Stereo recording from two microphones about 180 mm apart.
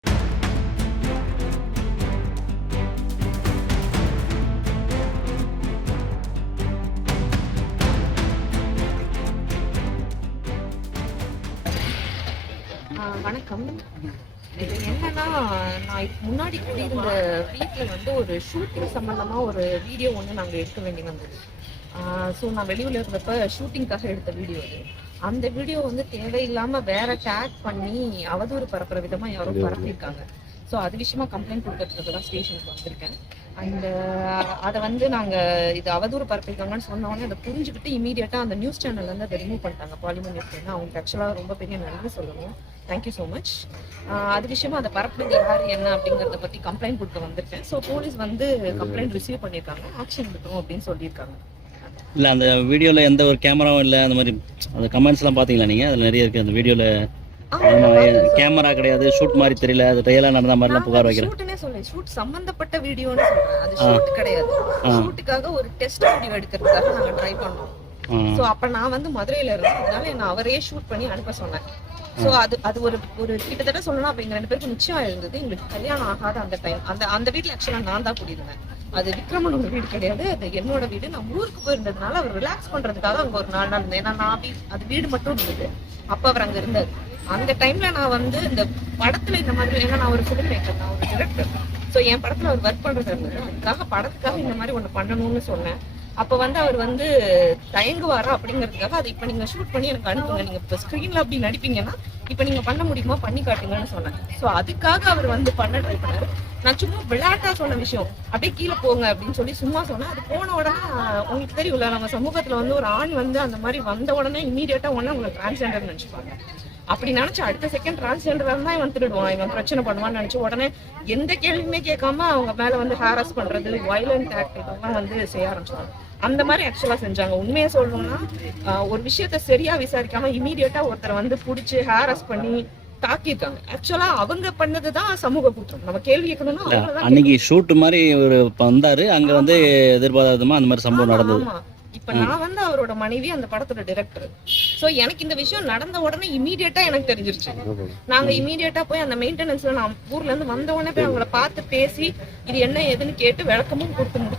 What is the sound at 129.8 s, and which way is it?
Speech, 10° right (ahead or behind).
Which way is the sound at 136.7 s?
55° right (ahead or behind).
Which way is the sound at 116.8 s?
10° right (ahead or behind).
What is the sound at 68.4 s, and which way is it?
Speech, 15° right (ahead or behind).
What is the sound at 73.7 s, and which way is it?
Speech, 10° right (ahead or behind).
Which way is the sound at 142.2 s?
10° right (ahead or behind).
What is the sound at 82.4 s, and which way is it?
Speech, 10° right (ahead or behind).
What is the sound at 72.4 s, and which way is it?
Speech, 10° right (ahead or behind).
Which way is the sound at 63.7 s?
50° right (ahead or behind).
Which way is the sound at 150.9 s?
10° right (ahead or behind).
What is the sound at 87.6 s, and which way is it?
Speech, 10° right (ahead or behind).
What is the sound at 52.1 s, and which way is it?
Speech, 55° right (ahead or behind).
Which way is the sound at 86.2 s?
15° right (ahead or behind).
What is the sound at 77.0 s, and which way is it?
Speech, 10° right (ahead or behind).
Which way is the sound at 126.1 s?
10° right (ahead or behind).